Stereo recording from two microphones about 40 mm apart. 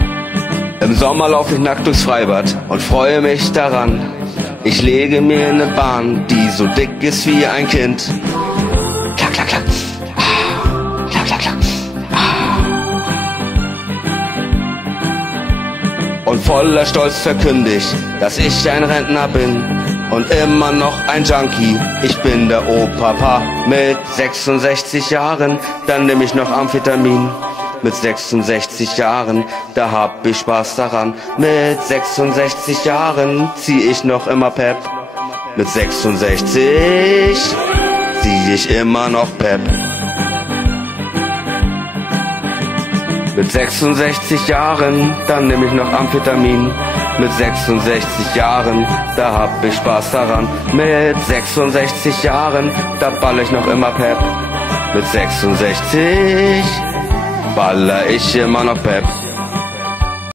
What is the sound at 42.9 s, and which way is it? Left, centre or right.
Music, right.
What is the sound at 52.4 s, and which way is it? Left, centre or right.
Music, right.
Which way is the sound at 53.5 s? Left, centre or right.
Right.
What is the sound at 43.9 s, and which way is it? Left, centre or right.
Music, centre.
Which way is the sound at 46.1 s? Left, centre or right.
Right.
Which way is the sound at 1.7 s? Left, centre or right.
Centre.